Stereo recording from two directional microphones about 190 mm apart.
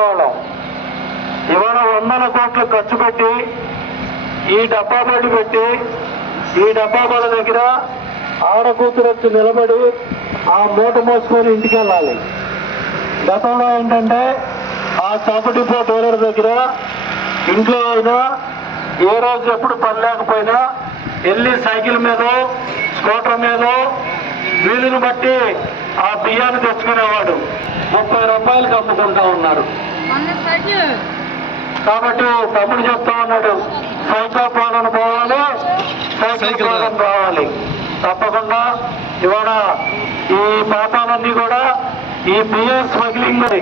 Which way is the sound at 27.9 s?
30° right (ahead or behind).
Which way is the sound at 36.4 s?
5° left (ahead or behind).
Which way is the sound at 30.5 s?
90° left.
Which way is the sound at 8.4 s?
30° right (ahead or behind).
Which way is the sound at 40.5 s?
10° right (ahead or behind).